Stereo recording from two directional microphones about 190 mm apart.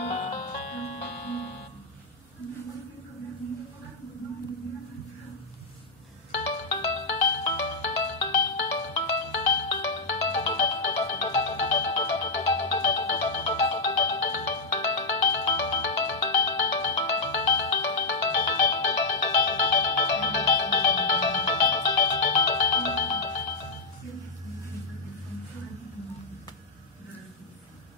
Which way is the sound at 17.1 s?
25° left (ahead or behind).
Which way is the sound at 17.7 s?
30° left (ahead or behind).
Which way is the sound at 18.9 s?
30° left (ahead or behind).